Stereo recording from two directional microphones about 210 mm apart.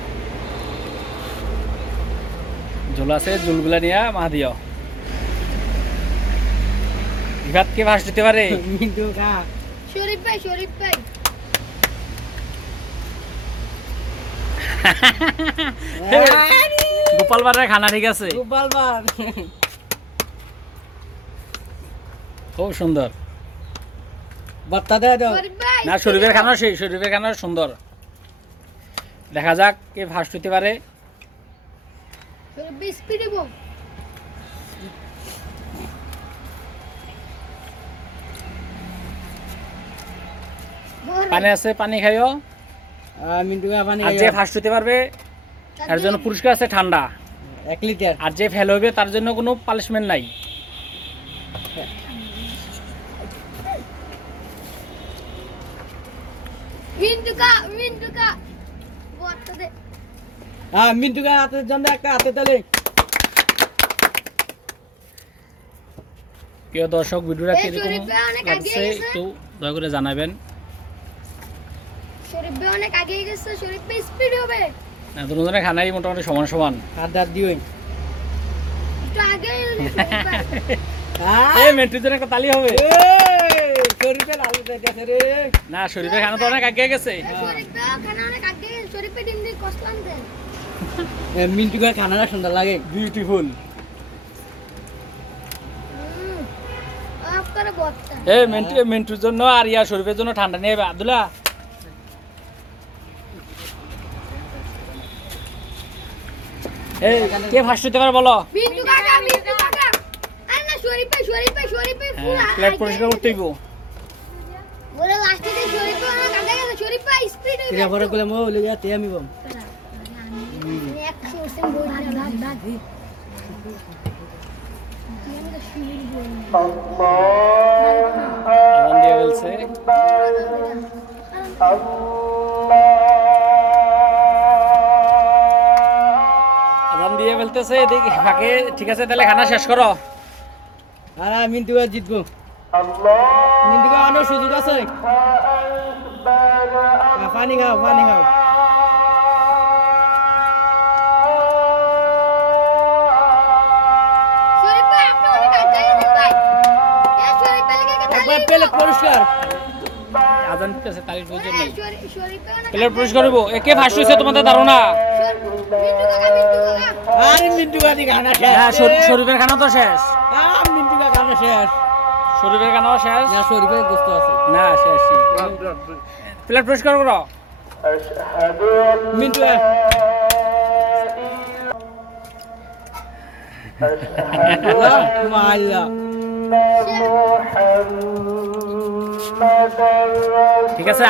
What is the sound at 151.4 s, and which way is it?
Shofar, 25° left (ahead or behind).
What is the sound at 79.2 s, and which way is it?
Speech, 40° left (ahead or behind).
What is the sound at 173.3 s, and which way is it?
Speech, 25° left (ahead or behind).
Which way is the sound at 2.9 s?
5° left (ahead or behind).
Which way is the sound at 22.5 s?
Centre (ahead or behind).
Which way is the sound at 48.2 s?
5° left (ahead or behind).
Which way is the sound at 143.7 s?
30° left (ahead or behind).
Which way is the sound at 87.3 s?
40° left (ahead or behind).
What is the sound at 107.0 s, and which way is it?
Speech, 15° left (ahead or behind).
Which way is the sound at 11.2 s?
30° left (ahead or behind).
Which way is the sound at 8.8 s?
35° left (ahead or behind).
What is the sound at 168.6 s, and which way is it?
Speech, 15° right (ahead or behind).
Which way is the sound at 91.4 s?
30° left (ahead or behind).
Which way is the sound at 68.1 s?
45° left (ahead or behind).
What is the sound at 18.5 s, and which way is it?
Speech, 30° left (ahead or behind).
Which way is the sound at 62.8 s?
45° left (ahead or behind).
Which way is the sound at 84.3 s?
40° left (ahead or behind).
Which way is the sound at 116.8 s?
40° left (ahead or behind).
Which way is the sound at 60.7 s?
30° left (ahead or behind).